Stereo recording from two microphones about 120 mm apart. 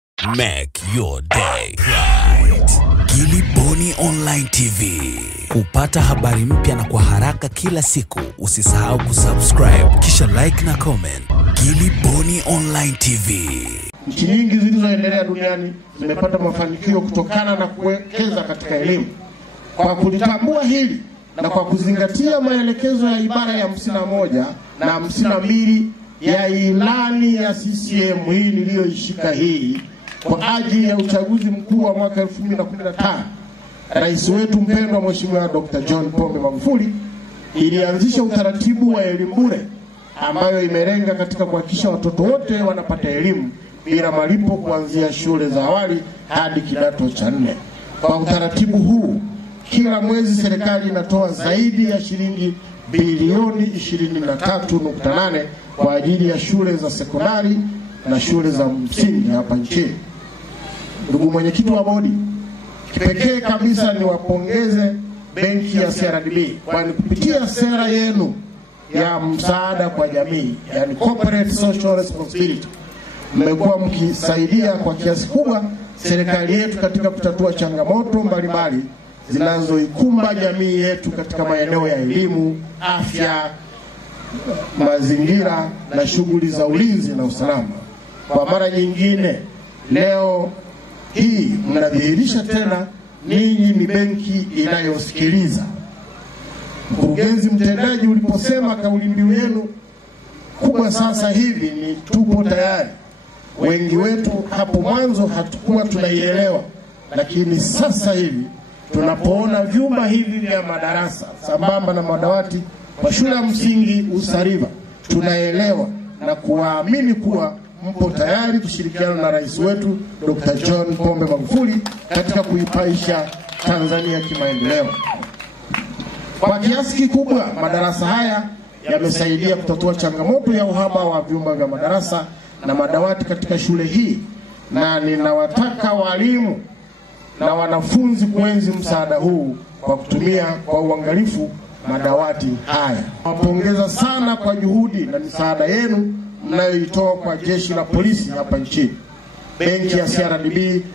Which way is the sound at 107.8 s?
20° right (ahead or behind).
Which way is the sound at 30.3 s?
Centre (ahead or behind).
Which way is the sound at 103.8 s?
25° right (ahead or behind).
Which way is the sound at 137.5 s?
25° right (ahead or behind).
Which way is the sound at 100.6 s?
20° right (ahead or behind).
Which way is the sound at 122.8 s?
35° right (ahead or behind).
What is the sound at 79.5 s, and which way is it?
A man's voice, 25° right (ahead or behind).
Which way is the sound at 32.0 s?
30° right (ahead or behind).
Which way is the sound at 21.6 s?
25° right (ahead or behind).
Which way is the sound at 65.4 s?
25° right (ahead or behind).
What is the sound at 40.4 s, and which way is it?
A man's voice, 25° right (ahead or behind).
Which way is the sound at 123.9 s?
45° right (ahead or behind).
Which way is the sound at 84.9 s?
20° right (ahead or behind).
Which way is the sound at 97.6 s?
25° right (ahead or behind).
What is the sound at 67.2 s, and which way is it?
A man's voice, 20° right (ahead or behind).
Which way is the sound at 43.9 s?
25° right (ahead or behind).